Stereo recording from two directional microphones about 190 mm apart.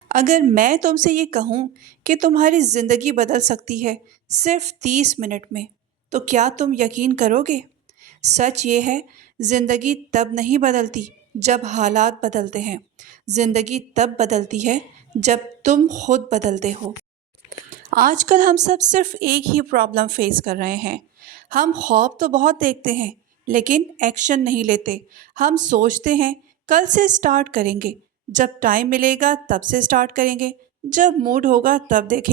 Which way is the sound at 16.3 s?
40° right (ahead or behind).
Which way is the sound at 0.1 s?
40° right (ahead or behind).